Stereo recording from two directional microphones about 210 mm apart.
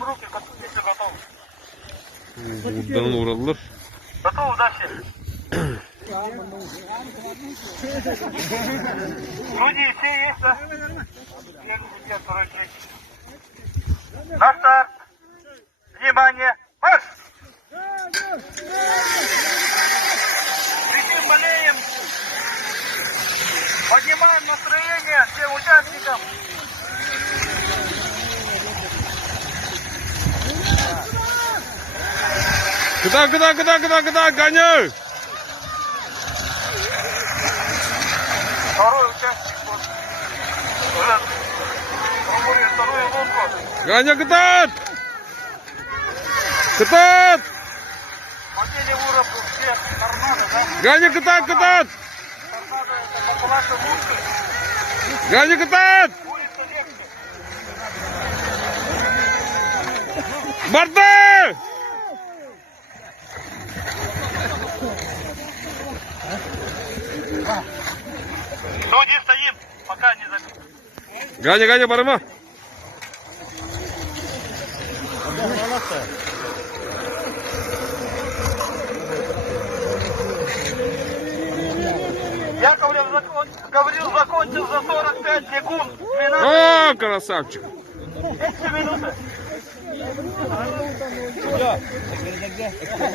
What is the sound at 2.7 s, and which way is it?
Speech, centre (ahead or behind).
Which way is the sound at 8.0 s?
45° right (ahead or behind).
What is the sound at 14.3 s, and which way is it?
Speech, 10° right (ahead or behind).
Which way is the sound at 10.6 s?
50° left (ahead or behind).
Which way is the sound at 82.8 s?
30° right (ahead or behind).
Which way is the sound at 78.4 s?
15° right (ahead or behind).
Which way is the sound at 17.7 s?
45° right (ahead or behind).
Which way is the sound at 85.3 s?
10° right (ahead or behind).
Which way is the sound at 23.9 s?
40° left (ahead or behind).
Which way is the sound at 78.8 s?
Centre (ahead or behind).